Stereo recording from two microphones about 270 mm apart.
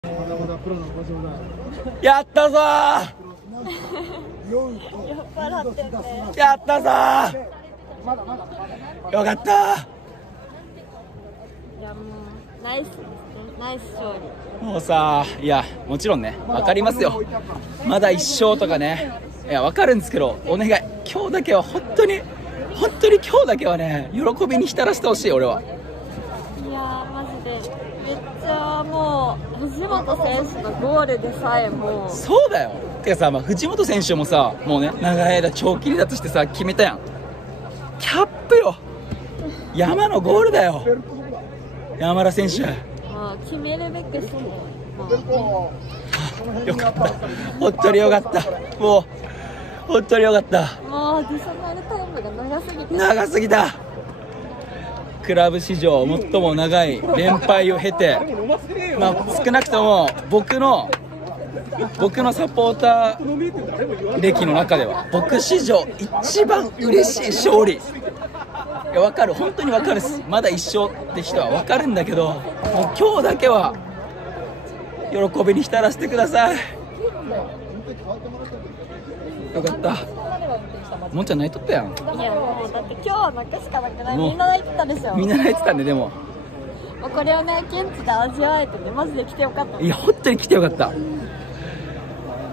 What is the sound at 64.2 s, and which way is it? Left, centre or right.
A man's voice, centre.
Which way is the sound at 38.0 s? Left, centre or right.
Centre.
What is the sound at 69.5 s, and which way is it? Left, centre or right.
Speech, centre.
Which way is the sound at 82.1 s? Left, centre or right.
Left.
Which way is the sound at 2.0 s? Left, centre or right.
Centre.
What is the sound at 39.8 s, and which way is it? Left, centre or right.
A man's voice, centre.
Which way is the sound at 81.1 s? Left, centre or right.
Centre.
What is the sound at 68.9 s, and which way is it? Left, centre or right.
A man's voice, centre.